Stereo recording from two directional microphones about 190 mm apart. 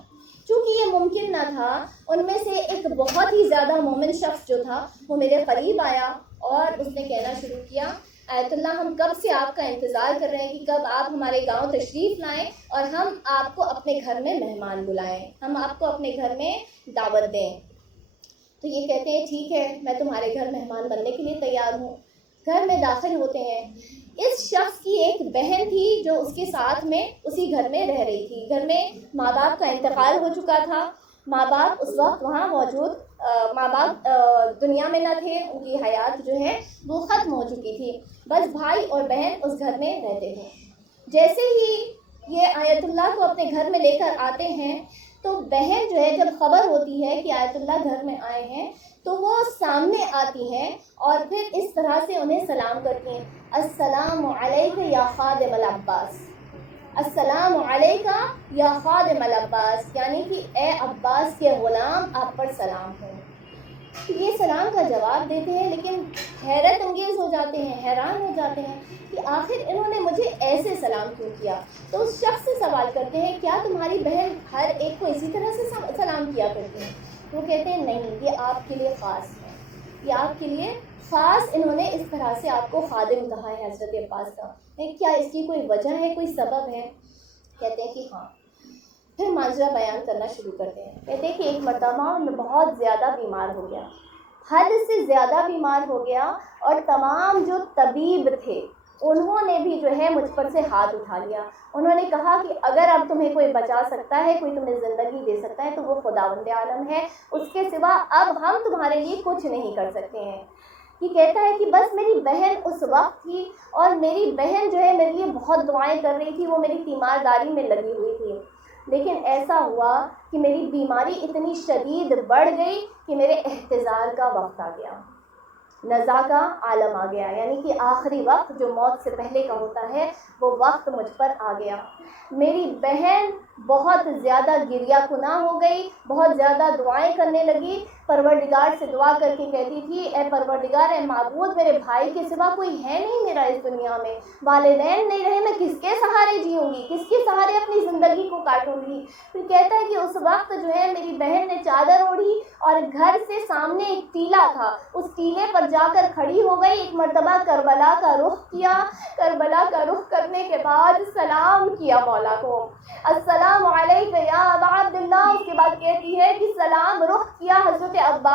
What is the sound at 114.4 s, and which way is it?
A woman's voice, 5° right (ahead or behind).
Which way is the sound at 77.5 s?
15° right (ahead or behind).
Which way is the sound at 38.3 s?
15° right (ahead or behind).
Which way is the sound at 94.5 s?
15° right (ahead or behind).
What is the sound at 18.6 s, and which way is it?
A woman's voice, 20° right (ahead or behind).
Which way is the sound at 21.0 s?
25° right (ahead or behind).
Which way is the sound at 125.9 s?
10° right (ahead or behind).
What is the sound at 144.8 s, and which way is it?
A woman's voice, 5° right (ahead or behind).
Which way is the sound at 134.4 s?
20° right (ahead or behind).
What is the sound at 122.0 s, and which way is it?
A woman's voice, 15° right (ahead or behind).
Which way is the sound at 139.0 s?
25° right (ahead or behind).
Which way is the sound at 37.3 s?
5° right (ahead or behind).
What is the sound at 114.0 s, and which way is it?
A woman's voice, 25° right (ahead or behind).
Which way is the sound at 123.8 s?
15° right (ahead or behind).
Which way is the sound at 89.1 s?
20° right (ahead or behind).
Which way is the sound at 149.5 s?
5° right (ahead or behind).